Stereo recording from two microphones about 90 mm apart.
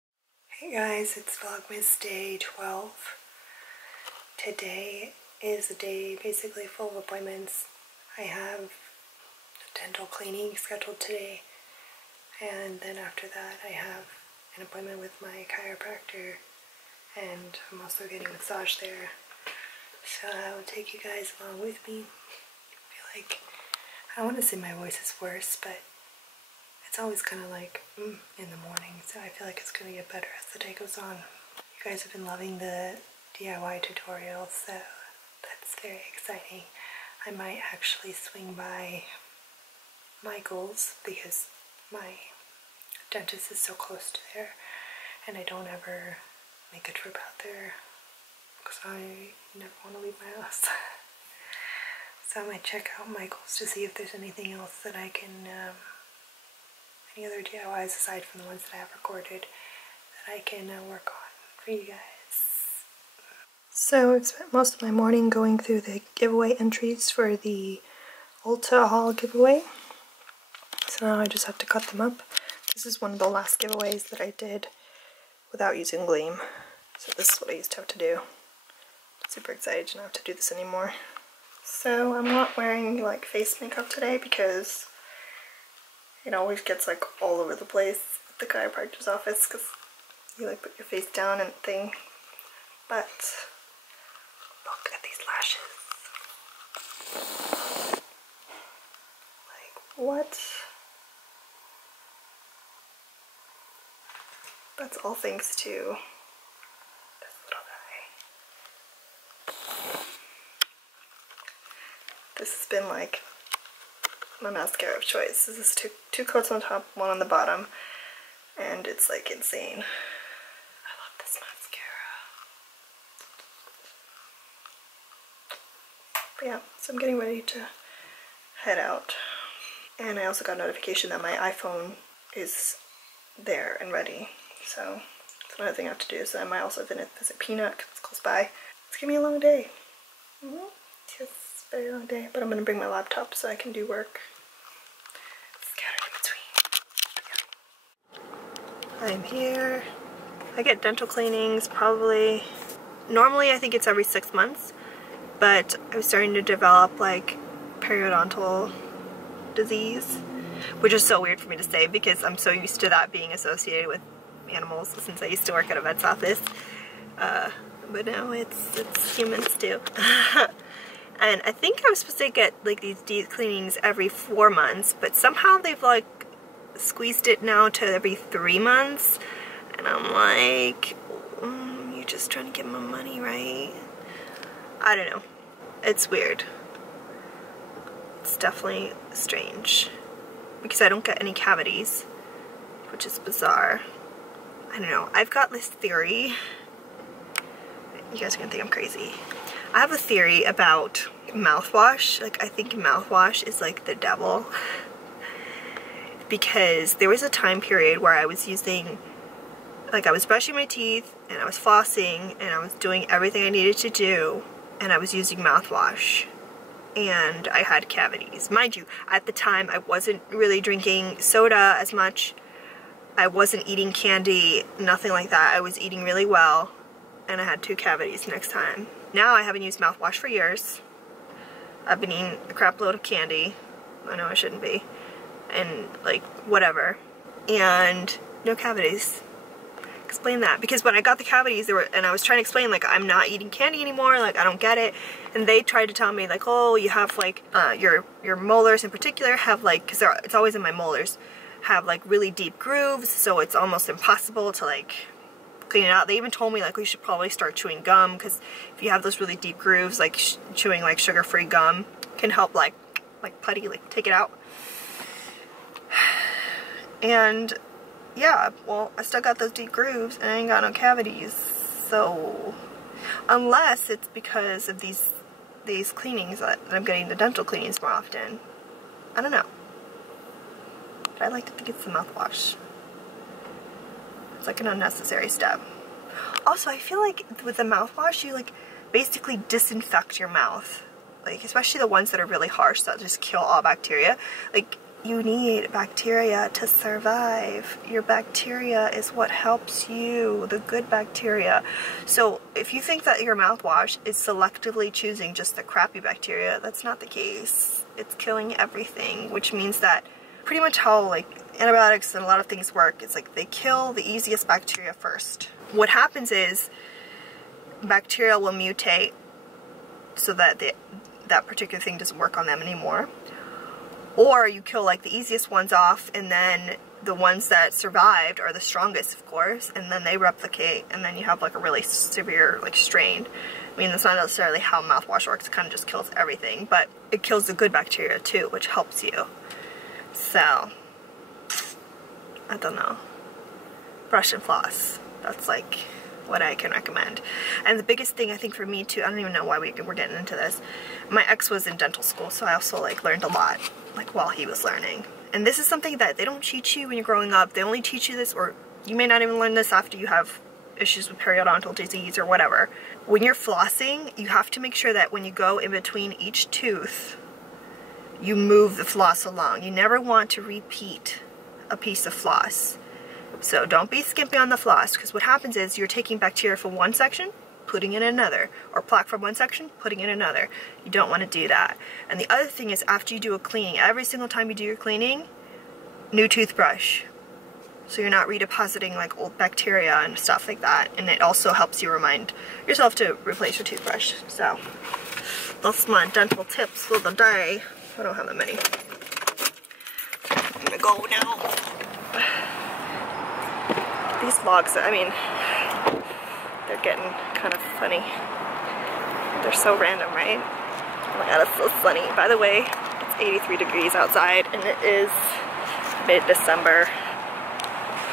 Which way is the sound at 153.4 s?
Centre (ahead or behind).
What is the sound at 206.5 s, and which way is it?
Speech, 15° left (ahead or behind).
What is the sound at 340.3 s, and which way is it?
Speech, 15° left (ahead or behind).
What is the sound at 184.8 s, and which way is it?
Speech, 5° left (ahead or behind).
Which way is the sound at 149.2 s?
Centre (ahead or behind).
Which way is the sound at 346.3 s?
15° left (ahead or behind).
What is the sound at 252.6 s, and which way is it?
Speech, 5° left (ahead or behind).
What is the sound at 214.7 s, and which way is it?
A woman's voice, 15° left (ahead or behind).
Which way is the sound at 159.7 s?
5° right (ahead or behind).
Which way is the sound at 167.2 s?
5° left (ahead or behind).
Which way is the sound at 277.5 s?
30° right (ahead or behind).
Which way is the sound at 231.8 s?
15° left (ahead or behind).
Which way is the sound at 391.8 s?
15° left (ahead or behind).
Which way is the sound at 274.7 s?
60° left (ahead or behind).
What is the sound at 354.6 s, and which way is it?
Speech, 20° left (ahead or behind).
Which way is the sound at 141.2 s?
5° left (ahead or behind).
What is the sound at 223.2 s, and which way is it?
A woman's voice, 20° left (ahead or behind).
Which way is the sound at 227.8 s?
5° left (ahead or behind).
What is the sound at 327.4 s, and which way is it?
Speech, 20° left (ahead or behind).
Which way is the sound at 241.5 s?
15° left (ahead or behind).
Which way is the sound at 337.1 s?
20° left (ahead or behind).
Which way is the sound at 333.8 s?
20° left (ahead or behind).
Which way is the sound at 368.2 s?
20° left (ahead or behind).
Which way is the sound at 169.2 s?
20° left (ahead or behind).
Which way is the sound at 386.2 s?
20° left (ahead or behind).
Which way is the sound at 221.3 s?
5° left (ahead or behind).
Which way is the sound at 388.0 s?
20° left (ahead or behind).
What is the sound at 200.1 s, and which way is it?
Speech, 10° left (ahead or behind).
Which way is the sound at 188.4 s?
15° left (ahead or behind).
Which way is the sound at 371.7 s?
20° left (ahead or behind).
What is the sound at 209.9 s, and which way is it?
A woman's voice, 20° left (ahead or behind).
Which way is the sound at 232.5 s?
15° left (ahead or behind).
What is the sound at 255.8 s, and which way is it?
Speech, 20° left (ahead or behind).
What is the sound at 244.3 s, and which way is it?
Speech, 20° left (ahead or behind).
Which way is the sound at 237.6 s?
Centre (ahead or behind).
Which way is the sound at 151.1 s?
20° left (ahead or behind).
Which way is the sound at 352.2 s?
20° left (ahead or behind).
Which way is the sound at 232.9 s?
15° left (ahead or behind).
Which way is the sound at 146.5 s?
20° right (ahead or behind).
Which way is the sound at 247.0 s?
20° left (ahead or behind).